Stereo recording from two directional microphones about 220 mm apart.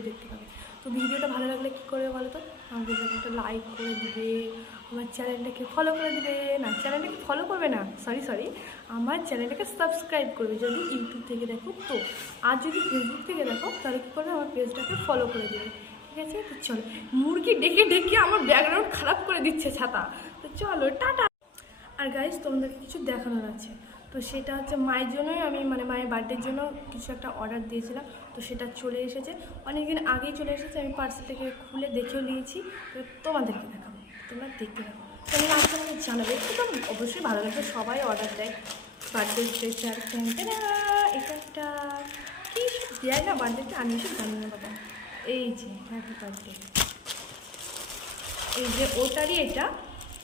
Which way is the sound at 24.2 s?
10° right (ahead or behind).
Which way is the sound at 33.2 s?
10° right (ahead or behind).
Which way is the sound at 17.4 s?
10° right (ahead or behind).